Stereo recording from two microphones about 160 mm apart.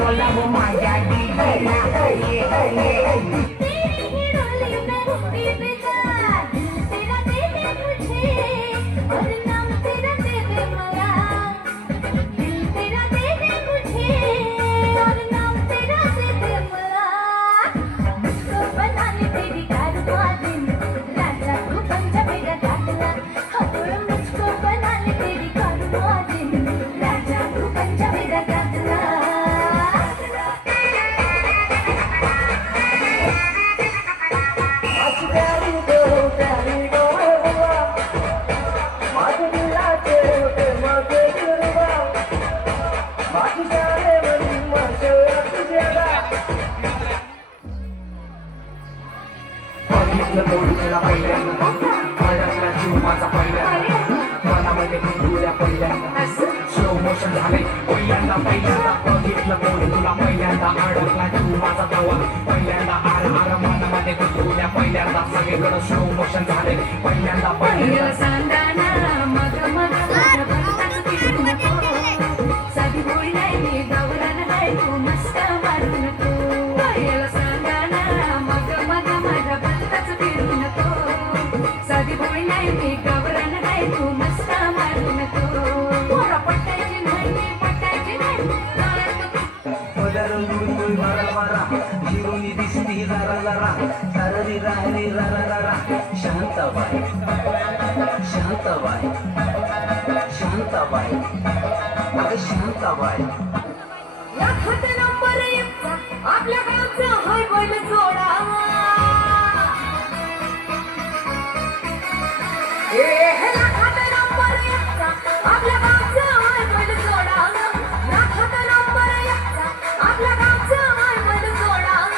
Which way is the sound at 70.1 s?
15° left (ahead or behind).